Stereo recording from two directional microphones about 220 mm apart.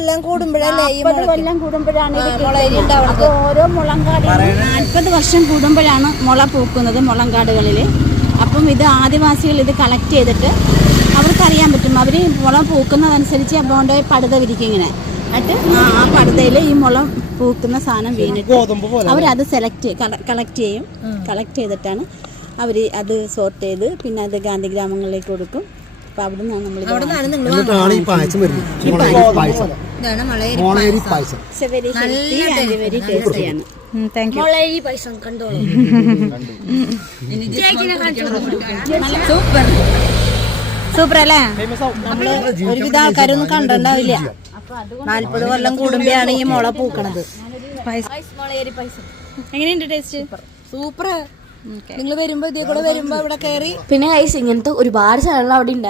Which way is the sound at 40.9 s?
10° right (ahead or behind).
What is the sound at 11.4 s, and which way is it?
Speech, 30° right (ahead or behind).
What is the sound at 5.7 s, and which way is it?
Speech, 30° right (ahead or behind).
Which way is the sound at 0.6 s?
15° left (ahead or behind).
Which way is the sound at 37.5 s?
45° right (ahead or behind).